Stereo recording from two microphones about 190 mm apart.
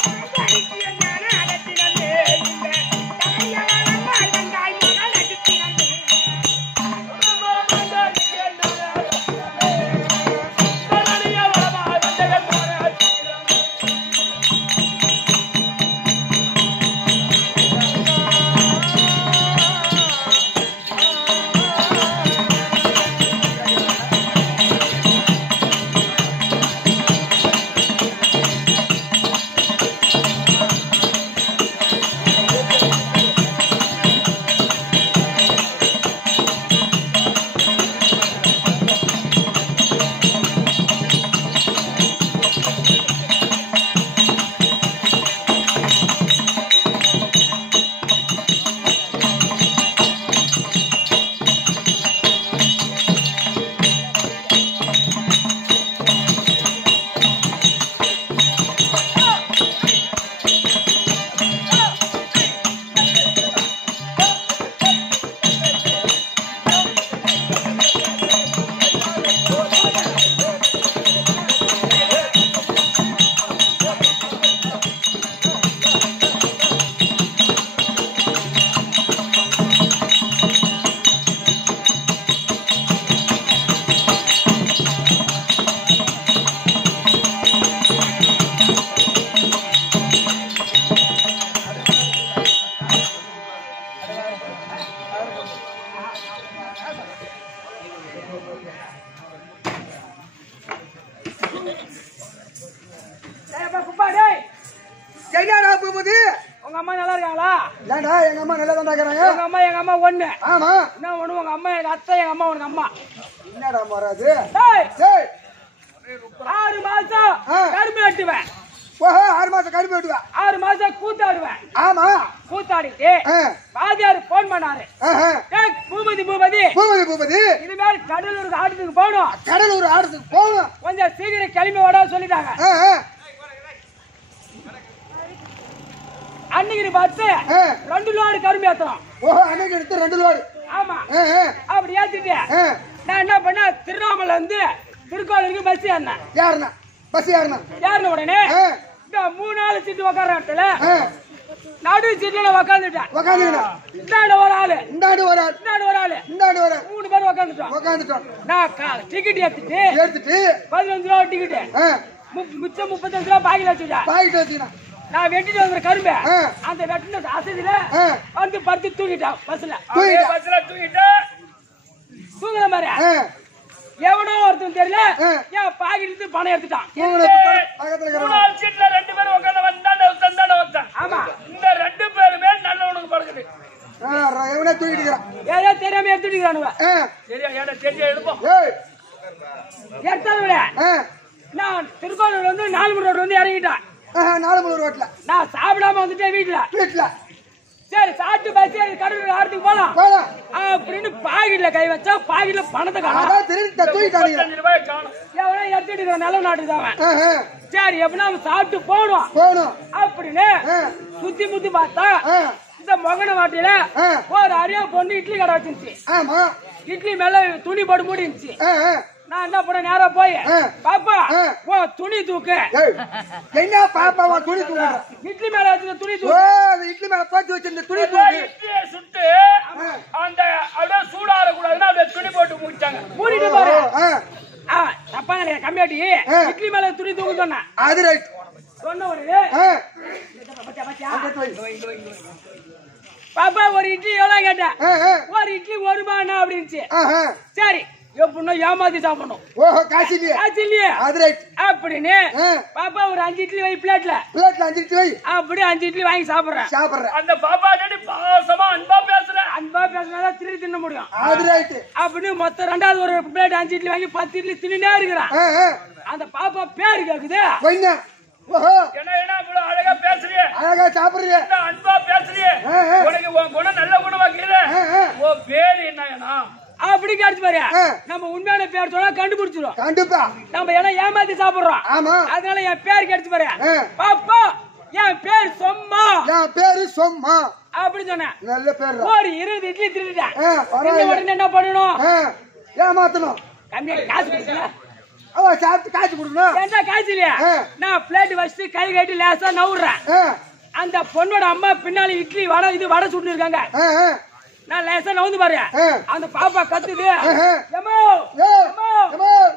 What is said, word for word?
தூங்குற மாதிரி எவனோ ஒருத்தன் தெரியல ஏன் பாக்கிட்டு பணம் எடுத்துட்டான். ரெண்டு பேரும் உட்காந்து வந்தாண்ட வந்தாண்ட வந்தான். ஆமா இந்த ரெண்டு பேருமே நல்லவனுக்கு படுக்குது. எவனே தூக்கிட்டு ஏதோ தெரியாம எடுத்துக்கிறானுங்க. சரியா ஏன்னா தெரிஞ்சா எடுப்போம் எடுத்தாங்க. நான் திருக்கோளூர் வந்து நாலு ரோடு வந்து இறங்கிட்டான். நாலு ரோட்ல நான் சாப்பிடாம வந்துட்டேன் வீட்டுல வீட்டுல சரி சாப்பிட்டு பசி கடவுள் ஆறதுக்கு போலாம் அப்படின்னு பாக்கெட்ல கை வச்சா பாக்கெட்ல பணத்தை காணும் எடுத்துட்டு நல்ல நாட்டுதான். சரி எப்படின்னா சாப்பிட்டு போகணும் போகணும் அப்படின்னு சுத்தி முத்தி பார்த்தா இந்த மொகன வாட்டியில ஒரு அரியா பொண்ணு இட்லி கடை வச்சிருச்சு. இட்லி மேல துணி போட்டு மூடி இருந்துச்சு. நான் என்ன பண்ண நேரா போய் பாப்பா ஓ துணி தூக்கு என்ன பாப்பா துணி தூக்கு இட்லி மேல வச்சிருந்த துணி தூக்கு இட்லி மேல போட்டு வச்சிருந்த துணி தூக்கு இட்லியை சுட்டு அந்த அப்படியே சூடாற கூடாதுன்னா அப்படியே துணி போட்டு மூடிட்டாங்க. மூடிட்டு பாரு தப்பா கம்மியாட்டி இட்லி மேல துணி தூக்கு சொன்ன அது ரைட் சொன்ன ஒரு பாப்பா ஒரு இட்லி எவ்வளவு கேட்டேன் ஒரு இட்லி ஒரு ரூபாய் அப்படின்னுச்சு. சரி எப்படின்னா ஏமாத்தி சாப்பிடணும் அப்படின்னு பாப்பா ஒரு அஞ்சு இட்லி வை பிளேட்ல பிளேட்ல அஞ்சு இட்லி வை அப்படி அஞ்சு இட்லி வாங்கி சாப்பிடுறேன் சாப்பிடுறேன் அந்த பாப்பா பாசமா அன்பா பேசுறேன் அன்பா பேசுனாதான் திருடி தின்ன முடியும். அப்படின்னு மொத்தம் ரெண்டாவது ஒரு பிளேட் அஞ்சு இட்லி வாங்கி பத்து இட்லி தின்னே இருக்கிறான். அந்த பாப்பா பேரு கேக்குது அழகா பேசுறிய அழகா சாப்பிடுறிய அன்பா பேசுறிய உனக்கு குணம் நல்ல குணமா கீழே உன் பேரு என்ன அப்படி கேட்டு பாரு நம்ம உண்மையான பேர் சொன்னா கண்டுபிடிச்சிடும் கண்டிப்பா நம்ம ஏன்னா ஏமாத்தி சாப்பிடுறோம். அதனால என் பேர் கேட்டு பாரு பாப்பா என் பேர் சொம்மா என் பேரு சொம்மா அப்படி சொன்னேன். நல்ல பேர் ஒரு இருபது இட்லி திருடிட்டேன். உடனே என்ன பண்ணணும் ஏமாத்தணும் கம்மியா காசு கொடுக்கணும் சாப்பிட்டு காசு கொடுக்கணும் என்ன காசு இல்லையா நான் பிளேட் வச்சுட்டு கை கட்டி லேசா நவுறேன். அந்த பொண்ணோட அம்மா பின்னால இட்லி வடை இது வடை சுட்டு இருக்காங்க. நான் லேசா நவுந்து பாரு அந்த பாப்பா கத்துது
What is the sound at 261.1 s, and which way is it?
A man's voice, 20° right (ahead or behind).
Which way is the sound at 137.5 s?
20° right (ahead or behind).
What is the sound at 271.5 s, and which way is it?
A man's voice, 10° right (ahead or behind).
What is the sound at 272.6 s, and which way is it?
A man's voice, 25° right (ahead or behind).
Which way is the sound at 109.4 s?
5° right (ahead or behind).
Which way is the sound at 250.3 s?
5° right (ahead or behind).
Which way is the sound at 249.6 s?
20° right (ahead or behind).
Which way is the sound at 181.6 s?
10° right (ahead or behind).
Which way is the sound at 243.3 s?
Centre (ahead or behind).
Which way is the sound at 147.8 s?
Centre (ahead or behind).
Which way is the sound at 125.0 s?
20° right (ahead or behind).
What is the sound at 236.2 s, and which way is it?
Speech, 20° right (ahead or behind).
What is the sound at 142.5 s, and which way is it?
A child's voice, 20° right (ahead or behind).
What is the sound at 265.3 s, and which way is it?
A man's voice, 20° right (ahead or behind).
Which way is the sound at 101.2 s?
Centre (ahead or behind).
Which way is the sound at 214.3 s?
Centre (ahead or behind).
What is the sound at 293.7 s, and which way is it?
A man's voice, centre (ahead or behind).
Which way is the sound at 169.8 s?
20° right (ahead or behind).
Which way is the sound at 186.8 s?
20° right (ahead or behind).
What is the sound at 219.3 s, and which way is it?
Speech, centre (ahead or behind).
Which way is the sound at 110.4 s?
20° right (ahead or behind).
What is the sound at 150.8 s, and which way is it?
Speech, 25° right (ahead or behind).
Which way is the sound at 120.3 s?
Centre (ahead or behind).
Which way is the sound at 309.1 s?
25° right (ahead or behind).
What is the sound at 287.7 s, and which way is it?
A man's voice, centre (ahead or behind).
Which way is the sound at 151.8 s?
Centre (ahead or behind).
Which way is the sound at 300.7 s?
5° right (ahead or behind).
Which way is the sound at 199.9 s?
25° right (ahead or behind).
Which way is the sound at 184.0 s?
20° right (ahead or behind).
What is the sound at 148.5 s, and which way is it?
Speech, 20° right (ahead or behind).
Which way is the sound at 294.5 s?
65° right (ahead or behind).